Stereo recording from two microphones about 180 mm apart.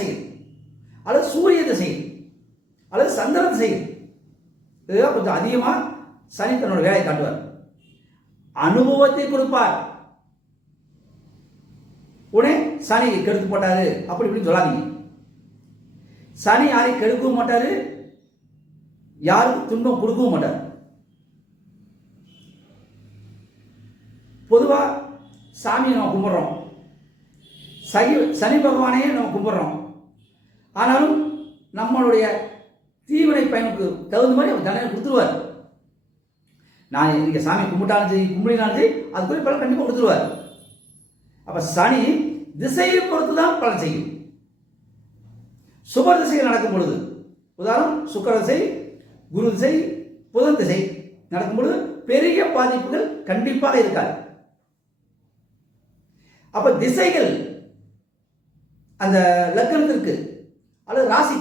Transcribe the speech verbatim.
அல்லது சூரிய திசையில் அல்லது சந்திர திசையில் இதுதான் கொஞ்சம் அதிகமாக சனி தன்னோட வேலையை காட்டுவார். அனுபவத்தை கொடுப்பார். உடனே சனி கெடுத்து போட்டாரு அப்படி இப்படின்னு சொல்லாதீங்க. சனி யாரையும் கெடுக்கவும் மாட்டாரு, யாருக்கும் துன்பம் கொடுக்கவும் மாட்டார். பொதுவாக சாமியை நம்ம கும்பிட்றோம், சனி சனி பகவானையே நம்ம கும்பிட்றோம். ஆனாலும் நம்மளுடைய தீவினை பயனுக்கு தகுந்த மாதிரி அவர் தண்டனை கொடுத்துருவார். நான் இங்கே சாமி கும்பிட்டாலும் சரி கும்பிடினாலும் சரி அதுக்குரிய பலன் கண்டிப்பாக கொடுத்துருவார். அப்போ சனி திசையை பொறுத்து தான் பலன் செய்யும். சுப திசைகள் நடக்கும் பொழுது, உதாரணம் சுக்கிர திசை, குரு திசை, புதன் திசை நடக்கும் பொழுது பெரிய பாதிப்புகள் கண்டிப்பாக இருக்காது. அப்ப திசைகள் அந்த லக்னத்திற்கு அல்லது ராசி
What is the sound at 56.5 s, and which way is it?
Speech, 10° left (ahead or behind).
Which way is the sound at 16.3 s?
15° left (ahead or behind).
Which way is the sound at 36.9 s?
15° left (ahead or behind).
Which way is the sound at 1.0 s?
10° left (ahead or behind).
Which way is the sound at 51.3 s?
15° left (ahead or behind).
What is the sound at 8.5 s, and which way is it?
A man's voice, 15° left (ahead or behind).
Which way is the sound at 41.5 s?
15° left (ahead or behind).